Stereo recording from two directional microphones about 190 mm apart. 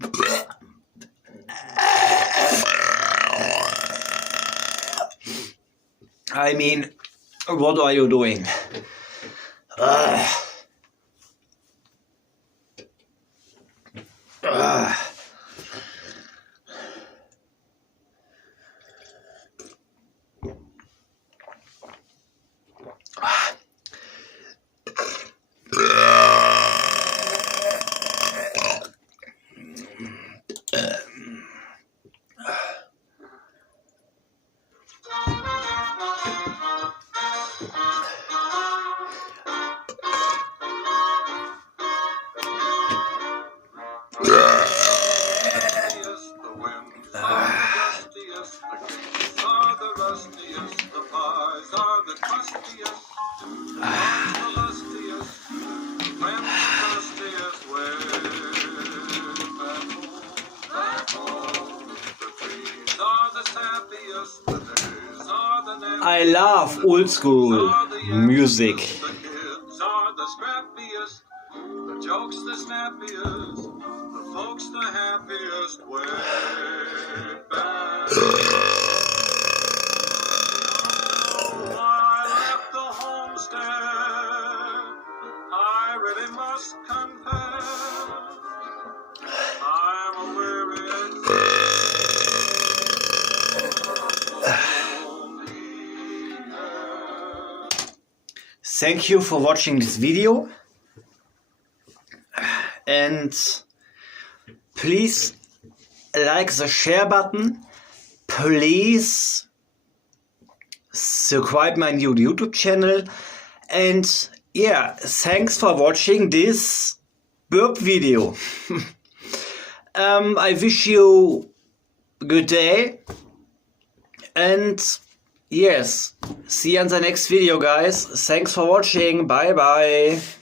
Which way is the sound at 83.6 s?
5° left (ahead or behind).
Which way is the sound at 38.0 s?
15° right (ahead or behind).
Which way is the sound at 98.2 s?
10° right (ahead or behind).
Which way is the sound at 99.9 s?
15° right (ahead or behind).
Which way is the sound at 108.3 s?
10° right (ahead or behind).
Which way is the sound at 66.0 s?
15° right (ahead or behind).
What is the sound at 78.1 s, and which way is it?
Burping, 15° right (ahead or behind).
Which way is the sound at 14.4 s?
10° right (ahead or behind).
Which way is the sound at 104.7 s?
10° right (ahead or behind).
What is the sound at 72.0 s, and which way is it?
Speech, centre (ahead or behind).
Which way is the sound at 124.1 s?
15° right (ahead or behind).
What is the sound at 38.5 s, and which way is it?
Music, centre (ahead or behind).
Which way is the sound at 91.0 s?
15° right (ahead or behind).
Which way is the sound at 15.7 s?
10° right (ahead or behind).